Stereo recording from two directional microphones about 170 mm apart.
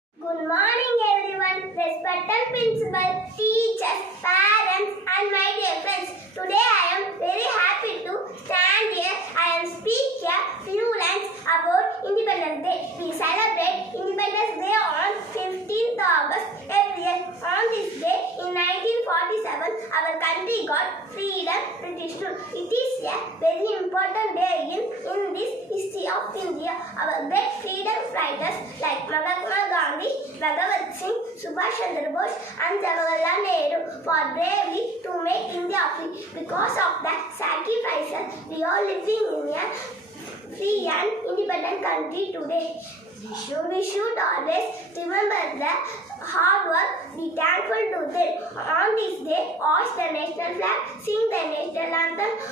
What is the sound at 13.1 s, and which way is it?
A child's voice, 15° left (ahead or behind).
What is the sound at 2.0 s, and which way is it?
A child's voice, 15° left (ahead or behind).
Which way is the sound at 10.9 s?
15° left (ahead or behind).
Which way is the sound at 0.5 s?
15° left (ahead or behind).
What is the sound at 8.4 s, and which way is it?
Child singing, 15° left (ahead or behind).